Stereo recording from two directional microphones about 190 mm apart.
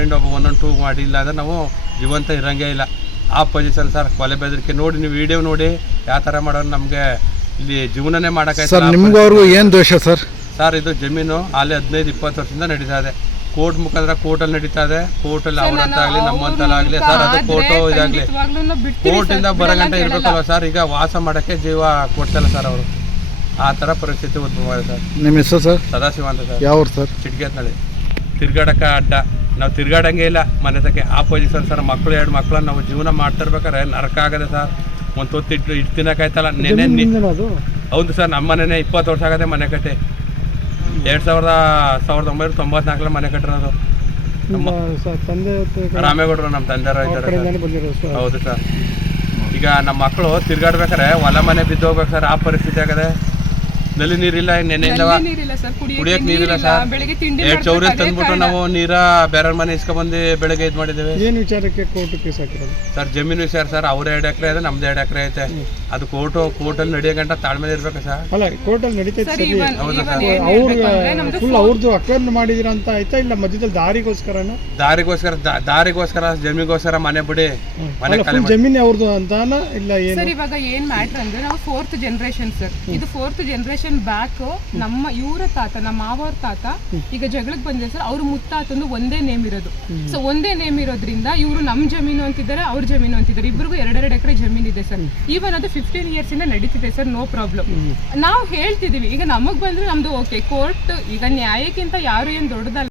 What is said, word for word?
ಒಬ್ಬ ಒಂದೊಂದು ಟೂ ಮಾಡಿಲ್ಲ ಅಂದರೆ ನಾವು ಜೀವಂತ ಇರೋಂಗೇ ಇಲ್ಲ. ಆ ಪೊಸಿಷನ್ ಸರ್. ಕೊಲೆ ಬೆದರಿಕೆ ನೋಡಿ, ನೀವು ವಿಡಿಯೋ ನೋಡಿ ಯಾವ ಥರ ಮಾಡೋದು, ನಮಗೆ ಇಲ್ಲಿ ಜೀವನನೇ ಮಾಡೋಕ್ಕಾಯ್ತು ಸರ್. ನಿಮ್ಗೆ ಅವ್ರಿಗೂ ಏನು ದೋಷ ಸರ್? ಸರ್ ಇದು ಜಮೀನು ಅಲ್ಲಿ ಹದಿನೈದು ಇಪ್ಪತ್ತು ವರ್ಷದಿಂದ ನಡೀತಾ ಇದೆ. ಕೋರ್ಟ್ ಮುಖಾಂತರ ಕೋರ್ಟಲ್ಲಿ ನಡೀತಾ ಇದೆ. ಕೋರ್ಟಲ್ಲಿ ಅವರಂತಾಗಲಿ ನಮ್ಮಂತಲಾಗಲಿ ಸರ್, ಅದು ಕೋರ್ಟು ಇದಾಗಲಿ ಕೋರ್ಟಿಂದ ಬರೋಗಂಟ ಇರಬೇಕಲ್ವ ಸರ್. ಈಗ ವಾಸ ಮಾಡೋಕ್ಕೆ ಜೀವ ಕೊಡ್ತಲ್ಲ ಸರ್ ಅವರು. ಆ ಥರ ಪರಿಸ್ಥಿತಿ ಉದ್ಭವ ಇದೆ ಸರ್. ನಿಮ್ಮ ಹೆಸರು ಸರ್? ಸದಾಶಿವ ಅಂತ ಸರ್. ಯಾವ ಸರ್? ಚಿಟ್ಗೆತ್ನಳ್ಳಿ. ತಿರ್ಗಾಡಕ್ಕೆ ಅಡ್ಡ, ನಾವು ತಿರ್ಗಾಡಂಗೆ ಇಲ್ಲ ಮನೆ ತಕ್ಕೆ. ಆ ಪೊಸಿಷನ್ ಸರ್. ಮಕ್ಕಳು ಎರಡು ಮಕ್ಕಳನ್ನ ನಾವು ಜೀವನ ಮಾಡ್ತಿರ್ಬೇಕಾರೆ ನರಕ ಆಗದೆ ಸರ್. ಒಂದು ತೊತ್ತು ಇಟ್ಟು ಇಟ್ಟು ತಿನ್ನೋಕ್ಕಾಯ್ತಲ್ಲ. ನೆನೆ ಹೌದು ಸರ್, ನಮ್ಮ ಮನೆಯೇ ಇಪ್ಪತ್ತು ವರ್ಷ ಆಗದೆ ಮನೆ ಕಟ್ಟಿ. ಎರಡು ಸಾವಿರದ ಸಾವಿರದ ಒಂಬೈನೂರ ತೊಂಬತ್ನಾಲ್ಕರ ಮನೆ ಕಟ್ಟಿರೋದು. ರಾಮೇಗೌಡರು ನಮ್ಮ ತಂದೆಯವರು ಇದ್ದಾರೆ. ಹೌದು ಸರ್. ಈಗ ನಮ್ಮ ಮಕ್ಕಳು ತಿರ್ಗಾಡ್ಬೇಕಾರೆ ಹೊಲ ಮನೆ ಬಿದ್ದು ಹೋಗ್ಬೇಕು ಸರ್. ಆ ಪರಿಸ್ಥಿತಿ ಆಗದೆ. ನಲ್ಲಿ ನೀರಿಲ್ಲ, ನೆನೆಯಿಂದವ ಕುಡಿಯಕ್ಕೆ ನೀರಿಲ್ಲ ಸರ್. ಎರಡು ಚೌರಿ ತಂದ್ಬಿಟ್ಟು ನಾವು ನೀರ ಬೇರೆ ಮನೆ ಇಸ್ಕೊಬಂದು ಬೆಳಗ್ಗೆ ಇದು ಮಾಡಿದ್ದೇವೆ. ಏನು ವಿಚಾರಕ್ಕೆ ಕೋರ್ಟ್ ಕೇಸ್ ಹಾಕಿರೋದು ಸರ್? ಜಮೀನು ವಿಚಾರ ಸರ್. ಅವ್ರ ಎರಡು ಎಕರೆ ಇದೆ, ನಮ್ದು ಎರಡು ಎಕರೆ ಐತೆ. ಅದು ಕೋರ್ಟು ಕೋರ್ಟಲ್ಲಿ ನಡೆಯೋ ಗಂಟ ತಾಳ್ಮೇಲೆ ಇರ್ಬೇಕು ಸರ್. ಅಲ್ಲ, ಕೋರ್ಟಲ್ಲಿ ನಡೀತೈತೆ. ಹೌದು ಸರ್. ಅವ್ರು ಅವ್ರದ್ದು ಅಕ್ರಮ ಮಾಡಿದಿರ ಅಂತ ಆಯ್ತಾ, ಇಲ್ಲ ಮಧ್ಯದಲ್ಲಿ ದಾರಿಗೋಸ್ಕರ ದಾರಿಗೋಸ್ಕರ ದಾರಿಗೋಸ್ಕರ ಜಮೀನಿಗೋಸ್ಕರ ಮನೆ ಬಿಡಿ ಮನೆ ಜಮೀನು ಅವ್ರದ್ದು ಅಂತಾನ ಇಲ್ಲ ಏನು ಸರ್? ಇವಾಗ ಏನ್ ಮ್ಯಾಟ್ರ್ ಅಂದ್ರೆ ನಾವು ಫೋರ್ತ್ ಜನರೇಷನ್ ಸರ್. ಇದು ಫೋರ್ತ್ ಜನರೇಷನ್ ಬ್ಯಾಕ್ ನಮ್ಮ ಇವರ ತಾತ, ನಮ್ಮ ಮಾವವ್ರ ತಾತ ಈಗ ಜಗಳಕ್ಕೆ ಬಂದಿದೆ ಸರ್. ಅವ್ರ ಮುತ್ತಾತಂದು ಒಂದೇ ನೇಮ್ ಇರೋದು. ಸೊ ಒಂದೇ ನೇಮ್ ಇರೋದ್ರಿಂದ ಇವರು ನಮ್ಮ ಜಮೀನು ಅಂತಿದ್ದಾರೆ, ಅವ್ರ ಜಮೀನು ಅಂತಿದ್ದಾರೆ. ಇಬ್ಬರಿಗೂ ಎರಡೆರಡು ಎಕರೆ ಜಮೀನು ಇದೆ ಸರ್. ಈವನ್ ಅದು ಫಿಫ್ಟೀನ್ ಇಯರ್ಸ್ ಇಂದ ನಡೀತಿದೆ ಸರ್. No problem. ನಾವು ಹೇಳ್ತಿದೀವಿ ಈಗ ನಮಗ್ ಬಂದ್ರೆ ನಮ್ದು ಓಕೆ. ಕೋರ್ಟ್ ಈಗ ನ್ಯಾಯಕ್ಕಿಂತ ಯಾರು ಏನ್ ದೊಡ್ಡದಲ್ಲ.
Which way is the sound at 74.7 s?
5° right (ahead or behind).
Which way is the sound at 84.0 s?
15° left (ahead or behind).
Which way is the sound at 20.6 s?
Centre (ahead or behind).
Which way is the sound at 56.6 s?
15° left (ahead or behind).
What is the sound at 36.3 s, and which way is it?
Speech, 5° left (ahead or behind).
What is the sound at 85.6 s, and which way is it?
Speech, 10° left (ahead or behind).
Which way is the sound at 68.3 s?
45° right (ahead or behind).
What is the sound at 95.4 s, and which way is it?
Speech, 10° left (ahead or behind).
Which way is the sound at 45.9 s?
5° left (ahead or behind).